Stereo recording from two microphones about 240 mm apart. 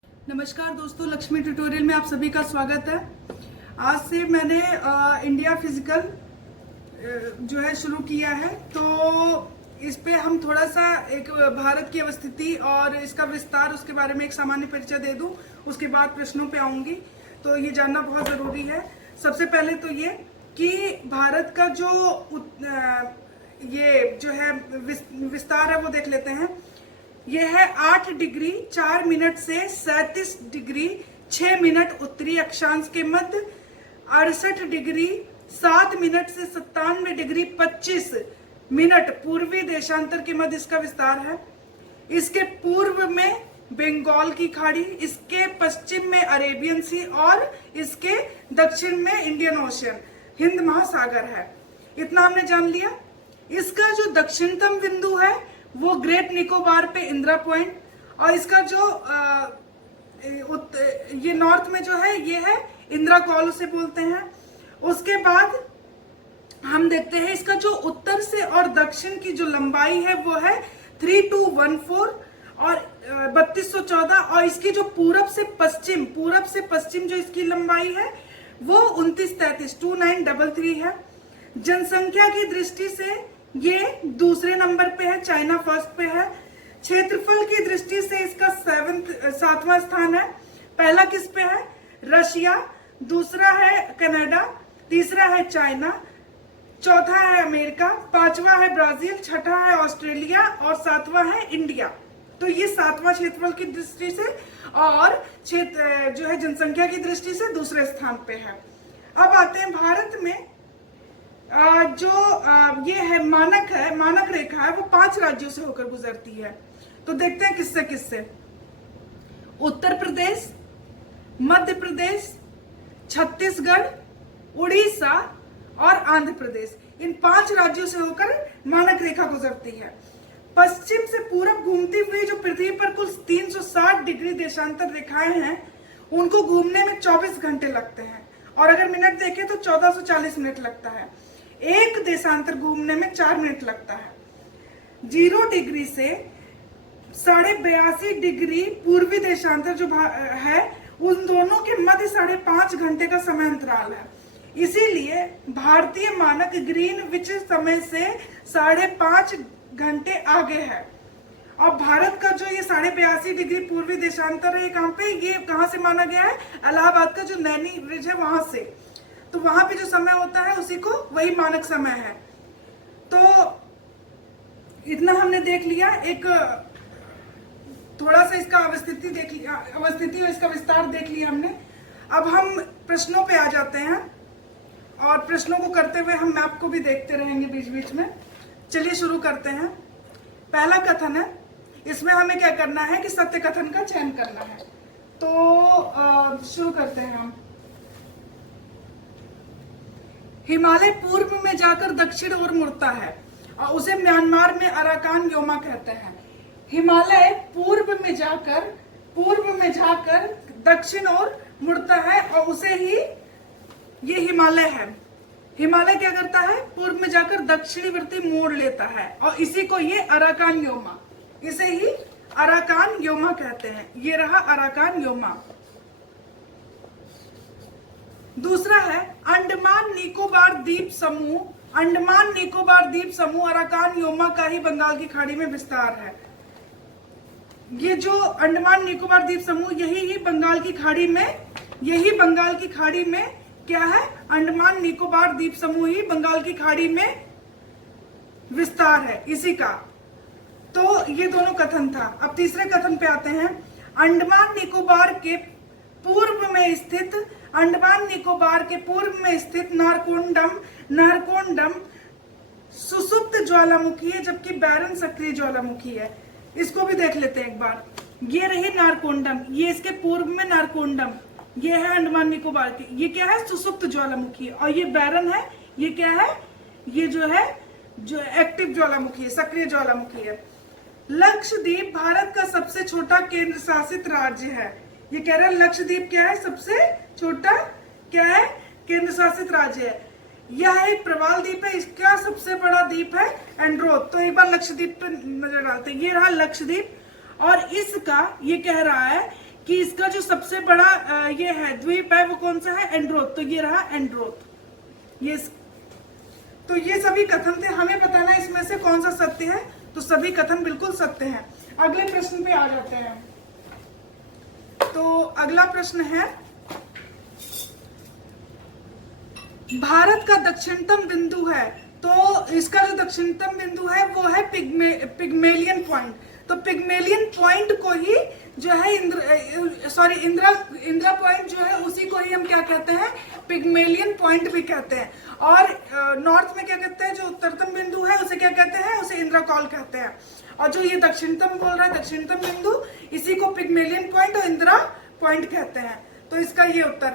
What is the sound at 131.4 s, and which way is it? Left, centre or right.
A man's voice, left.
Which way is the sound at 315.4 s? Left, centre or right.
Left.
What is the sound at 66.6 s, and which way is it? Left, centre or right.
A woman's voice, left.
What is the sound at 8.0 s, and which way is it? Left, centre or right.
A man's voice, left.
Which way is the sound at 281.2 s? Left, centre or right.
Left.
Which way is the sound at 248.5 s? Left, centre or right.
Left.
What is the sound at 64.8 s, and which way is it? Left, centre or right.
A woman's voice, left.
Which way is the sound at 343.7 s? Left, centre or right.
Left.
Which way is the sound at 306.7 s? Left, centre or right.
Left.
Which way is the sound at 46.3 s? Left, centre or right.
Left.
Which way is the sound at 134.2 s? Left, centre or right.
Left.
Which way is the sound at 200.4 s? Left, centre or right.
Left.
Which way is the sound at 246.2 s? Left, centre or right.
Left.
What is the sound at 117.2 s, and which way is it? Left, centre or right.
A man's voice, left.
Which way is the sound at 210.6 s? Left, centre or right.
Left.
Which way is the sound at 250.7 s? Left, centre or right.
Left.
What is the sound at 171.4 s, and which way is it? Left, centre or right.
A man's voice, left.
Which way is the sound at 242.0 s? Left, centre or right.
Left.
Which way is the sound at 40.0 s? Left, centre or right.
Left.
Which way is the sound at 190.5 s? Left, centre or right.
Left.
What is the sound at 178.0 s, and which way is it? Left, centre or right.
A man's voice, left.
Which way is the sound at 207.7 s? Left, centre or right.
Left.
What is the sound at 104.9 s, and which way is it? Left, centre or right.
Speech, left.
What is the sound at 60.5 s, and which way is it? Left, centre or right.
A woman's voice, left.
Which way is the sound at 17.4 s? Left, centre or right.
Left.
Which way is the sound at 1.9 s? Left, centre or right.
Left.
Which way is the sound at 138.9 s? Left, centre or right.
Left.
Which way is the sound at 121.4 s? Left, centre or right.
Left.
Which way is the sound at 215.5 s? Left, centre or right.
Left.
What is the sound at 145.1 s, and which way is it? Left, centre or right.
A woman's voice, left.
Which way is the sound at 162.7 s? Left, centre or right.
Left.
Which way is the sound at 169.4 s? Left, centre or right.
Left.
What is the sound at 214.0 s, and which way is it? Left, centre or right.
A man's voice, left.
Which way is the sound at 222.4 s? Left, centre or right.
Left.